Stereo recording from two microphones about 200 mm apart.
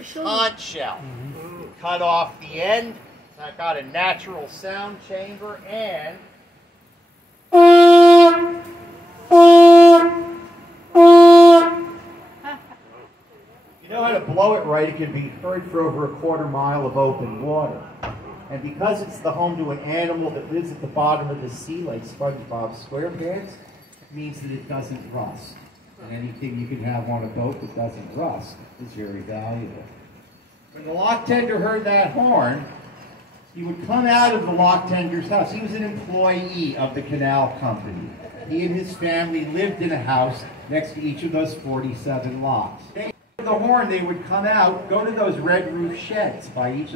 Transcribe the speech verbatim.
Conch shell. Mm-hmm. Cut off the end. I got a natural sound chamber and you know how to blow it right, it can be heard for over a quarter mile of open water. And because it's the home to an animal that lives at the bottom of the sea, like SpongeBob SquarePants, it means that it doesn't rust. And anything you can have on a boat that doesn't rust is very valuable. When the lock tender heard that horn, he would come out of the lock tender's house. He was an employee of the canal company. He and his family lived in a house next to each of those forty-seven locks. They heard the horn, they would come out, go to those red roof sheds by each of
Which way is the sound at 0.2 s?
Centre (ahead or behind).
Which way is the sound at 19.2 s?
15° right (ahead or behind).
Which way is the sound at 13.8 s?
20° right (ahead or behind).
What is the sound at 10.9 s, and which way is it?
Wind instrument, centre (ahead or behind).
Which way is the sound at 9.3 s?
5° right (ahead or behind).